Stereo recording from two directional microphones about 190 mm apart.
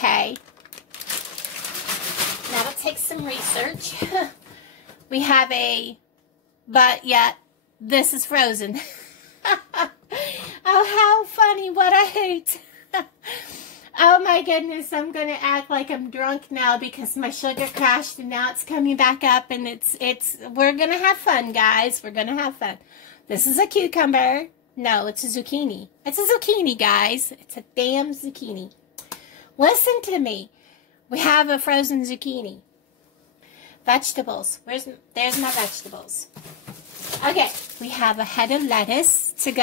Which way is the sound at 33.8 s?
45° left (ahead or behind).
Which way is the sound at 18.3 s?
45° left (ahead or behind).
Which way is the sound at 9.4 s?
45° left (ahead or behind).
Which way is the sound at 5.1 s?
45° left (ahead or behind).